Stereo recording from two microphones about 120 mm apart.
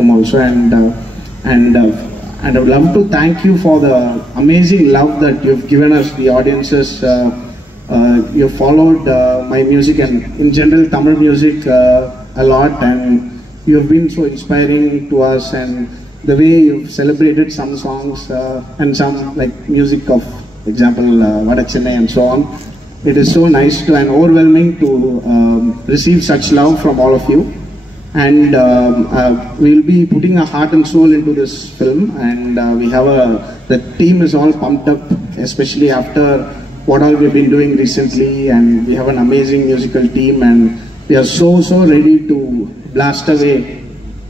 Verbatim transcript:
also, and uh, and uh, and I would love to thank you for the amazing love that you've given us, the audiences. Uh, uh, you followed uh, my music and in general Tamil music uh, a lot, and you have been so inspiring to us, and the way you've celebrated some songs uh, and some like music of example uh, Vada Chennai and so on. It is so nice to and overwhelming to um, receive such love from all of you. And um, uh, we'll be putting our heart and soul into this film, and uh, we have a, the team is all pumped up, especially after what all we've been doing recently, and we have an amazing musical team, and we are so so ready to blast away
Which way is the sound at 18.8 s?
35° right (ahead or behind).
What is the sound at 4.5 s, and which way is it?
A man's voice, 35° right (ahead or behind).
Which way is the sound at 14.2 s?
15° right (ahead or behind).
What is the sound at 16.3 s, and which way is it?
A man's voice, 35° right (ahead or behind).